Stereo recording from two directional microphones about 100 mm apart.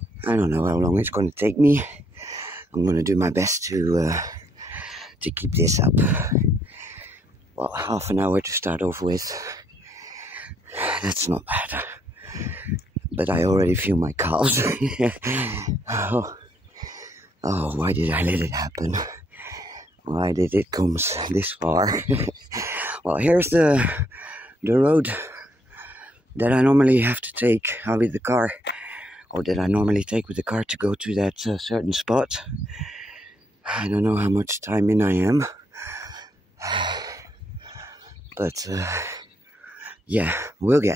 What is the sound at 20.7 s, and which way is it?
Speech, 35° right (ahead or behind).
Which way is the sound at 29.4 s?
Centre (ahead or behind).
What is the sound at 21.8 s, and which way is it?
Speech, 40° right (ahead or behind).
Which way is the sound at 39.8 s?
20° right (ahead or behind).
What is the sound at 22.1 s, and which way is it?
Speech, 25° right (ahead or behind).